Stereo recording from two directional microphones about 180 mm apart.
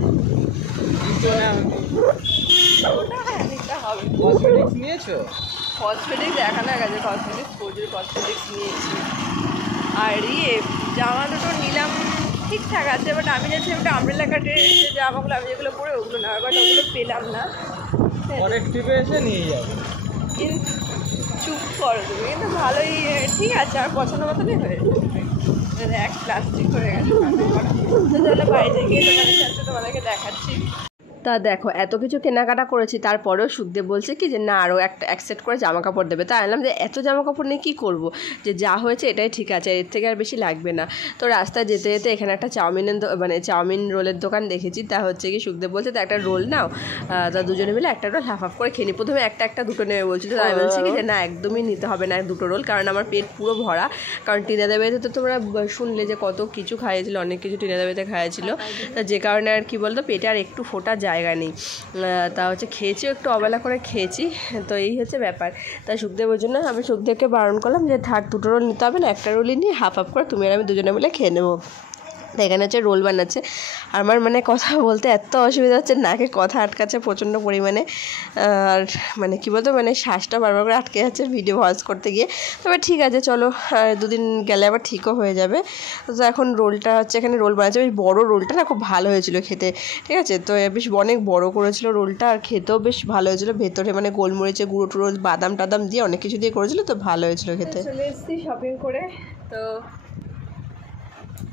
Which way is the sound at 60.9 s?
10° left (ahead or behind).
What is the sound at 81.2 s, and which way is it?
A woman's voice, 20° left (ahead or behind).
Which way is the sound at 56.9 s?
Centre (ahead or behind).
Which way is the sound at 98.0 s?
Centre (ahead or behind).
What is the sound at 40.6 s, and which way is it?
A woman's voice, 20° left (ahead or behind).